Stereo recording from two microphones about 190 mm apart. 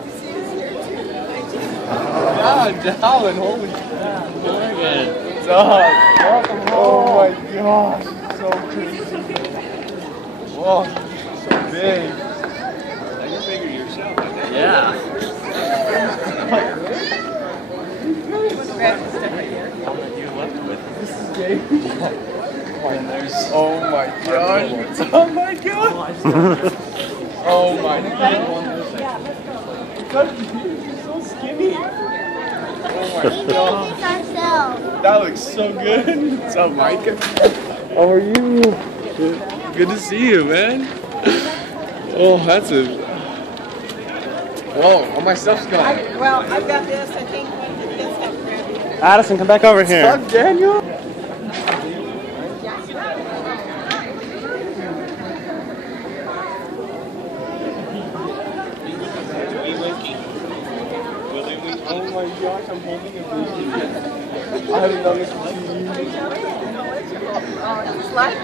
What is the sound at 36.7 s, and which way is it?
A man's voice, 60° right (ahead or behind).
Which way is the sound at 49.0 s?
10° left (ahead or behind).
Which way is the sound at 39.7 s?
60° right (ahead or behind).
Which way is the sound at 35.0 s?
30° right (ahead or behind).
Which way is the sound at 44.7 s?
60° right (ahead or behind).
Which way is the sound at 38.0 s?
45° right (ahead or behind).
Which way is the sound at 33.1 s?
25° right (ahead or behind).